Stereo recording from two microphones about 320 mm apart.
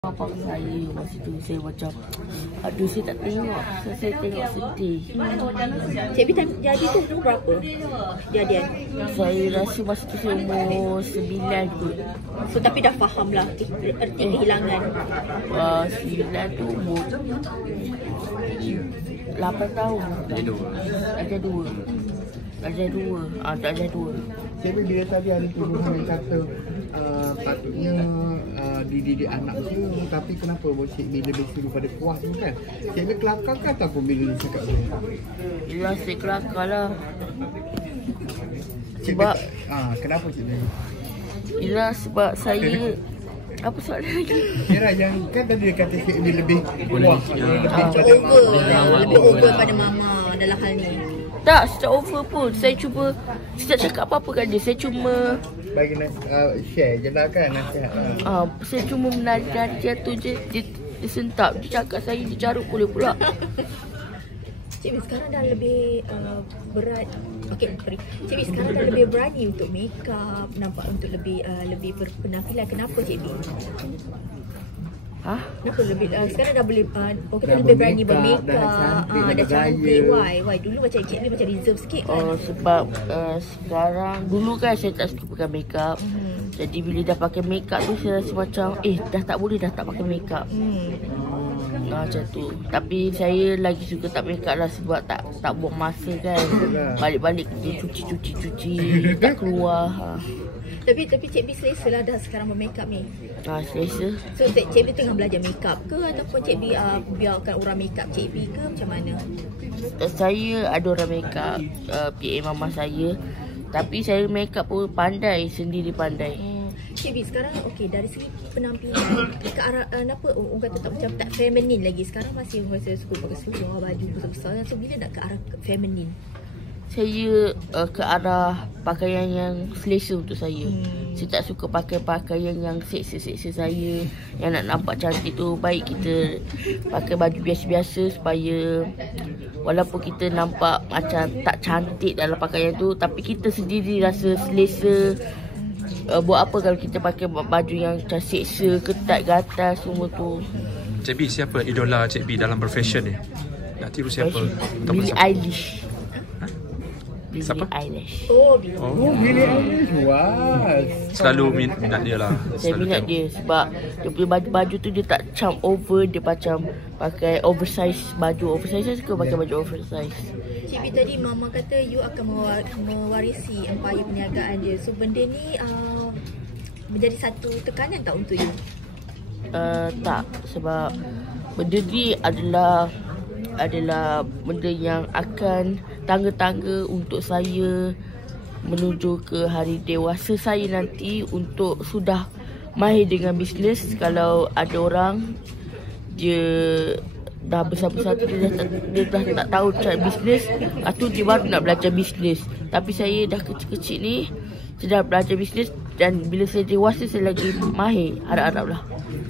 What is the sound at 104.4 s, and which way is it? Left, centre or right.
A woman's voice, left.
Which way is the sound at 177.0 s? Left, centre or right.
Left.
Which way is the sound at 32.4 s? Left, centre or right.
Left.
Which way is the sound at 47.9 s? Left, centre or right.
Left.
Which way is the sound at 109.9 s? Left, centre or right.
Centre.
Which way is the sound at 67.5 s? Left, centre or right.
Left.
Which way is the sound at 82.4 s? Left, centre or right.
Centre.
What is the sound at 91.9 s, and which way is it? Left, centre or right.
Speech, centre.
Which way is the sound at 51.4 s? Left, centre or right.
Centre.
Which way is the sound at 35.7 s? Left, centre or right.
Centre.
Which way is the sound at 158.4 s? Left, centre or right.
Left.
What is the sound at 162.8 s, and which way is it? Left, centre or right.
Speech, centre.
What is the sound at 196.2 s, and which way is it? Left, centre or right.
A man's voice, centre.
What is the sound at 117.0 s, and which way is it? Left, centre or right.
A woman's voice, left.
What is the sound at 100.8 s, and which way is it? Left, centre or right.
A woman's voice, left.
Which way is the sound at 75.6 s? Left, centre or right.
Left.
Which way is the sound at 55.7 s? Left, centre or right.
Left.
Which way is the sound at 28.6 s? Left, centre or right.
Left.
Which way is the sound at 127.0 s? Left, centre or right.
Centre.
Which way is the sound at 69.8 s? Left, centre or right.
Left.